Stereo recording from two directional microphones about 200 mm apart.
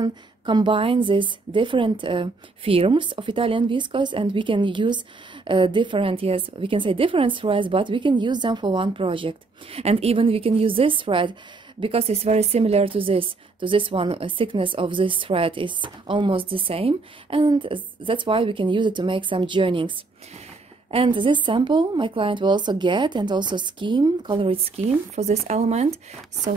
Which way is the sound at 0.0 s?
20° right (ahead or behind).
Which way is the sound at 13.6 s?
25° right (ahead or behind).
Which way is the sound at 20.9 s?
25° right (ahead or behind).